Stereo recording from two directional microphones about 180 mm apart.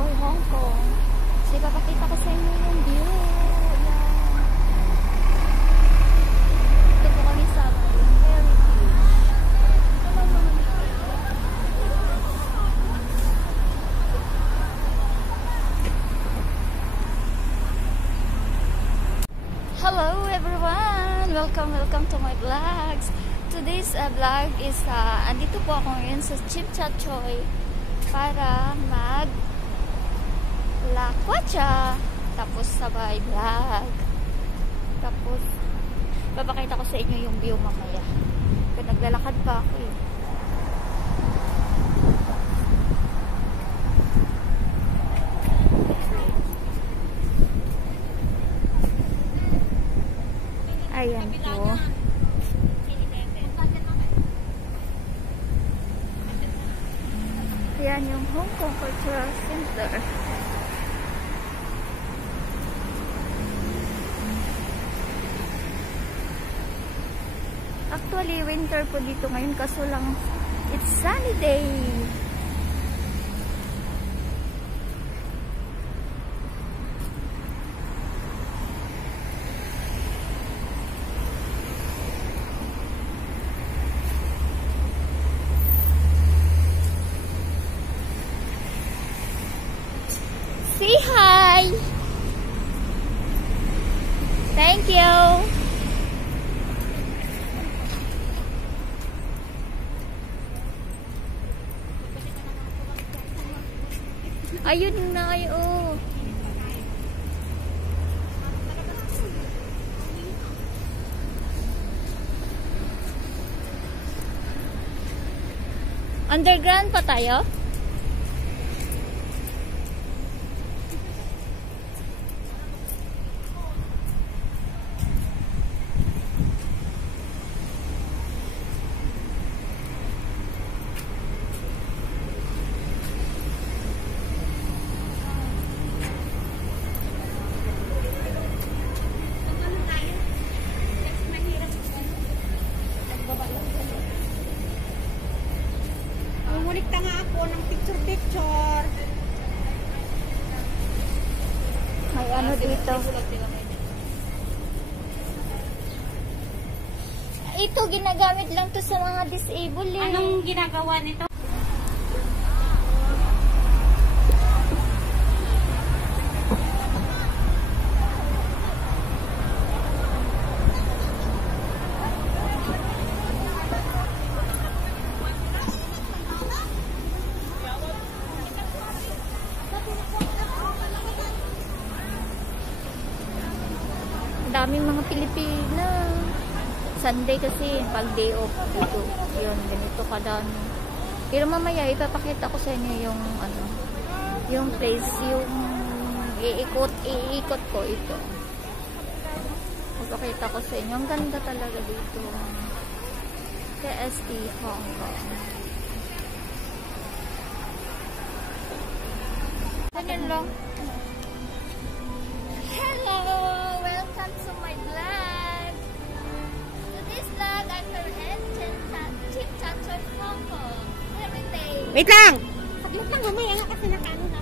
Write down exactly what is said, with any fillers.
Hong Kong. Kasi papakita ko sa inyo yung view. Ayan. Ito po kami sa Heritage. Ito lang naman ito. Hello everyone! Welcome, welcome to my vlogs. Today's uh, vlog is, uh, andito po ako ngayon sa Chim Cha Choy para mag lakwacha, tapos sabay vlog, tapos papakita ko sa inyo yung view mamaya. Kaya naglalakad pa ako eh. Ayan po. Ayan yung Hong Kong Cultural Center. Actually, winter po dito ngayon, kaso lang it's sunny day. Say hi! Thank you! Ayun na ay oh. Underground pa tayo? Mulikta nga ako ng picture-picture. May ano dito. Ito, ginagamit lang to sa mga disabled eh. Anong ginagawa nito? Daming mga Pilipina. Sunday kasi, pag day off dito. Yun, ganito kadami. Pero mamaya, ipapakita ko sa inyo yung, ano, yung place, yung iikot, iikot ko ito. Ipapakita ko sa inyo. Ang ganda talaga dito. K S T Hong Kong. Ganyan lang. Hello! Welcome to my vlog. Today's vlog, I'm here at Chim Cha Choy, Hong Kong. Heritage. Wait lang! Saglit lang, mamaya nga kasi nakaano na.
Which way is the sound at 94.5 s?
20° right (ahead or behind).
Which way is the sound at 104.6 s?
55° right (ahead or behind).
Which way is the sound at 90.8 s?
35° right (ahead or behind).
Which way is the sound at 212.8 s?
40° right (ahead or behind).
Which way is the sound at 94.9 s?
35° right (ahead or behind).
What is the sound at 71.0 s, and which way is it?
A woman's voice, 5° right (ahead or behind).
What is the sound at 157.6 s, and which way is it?
A woman's voice, 25° right (ahead or behind).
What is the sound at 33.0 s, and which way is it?
Speech, 10° right (ahead or behind).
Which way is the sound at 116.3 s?
35° right (ahead or behind).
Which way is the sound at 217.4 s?
5° right (ahead or behind).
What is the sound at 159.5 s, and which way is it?
Speech, 5° right (ahead or behind).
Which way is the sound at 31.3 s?
10° right (ahead or behind).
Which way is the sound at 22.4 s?
5° right (ahead or behind).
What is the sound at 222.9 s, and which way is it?
Speech, 25° left (ahead or behind).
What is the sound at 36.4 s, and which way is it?
Speech, 10° right (ahead or behind).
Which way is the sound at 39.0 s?
10° right (ahead or behind).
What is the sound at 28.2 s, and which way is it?
Speech, 10° right (ahead or behind).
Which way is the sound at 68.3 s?
15° right (ahead or behind).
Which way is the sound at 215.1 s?
5° right (ahead or behind).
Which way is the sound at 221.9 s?
50° right (ahead or behind).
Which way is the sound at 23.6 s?
10° right (ahead or behind).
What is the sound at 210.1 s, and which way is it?
Speech, 5° right (ahead or behind).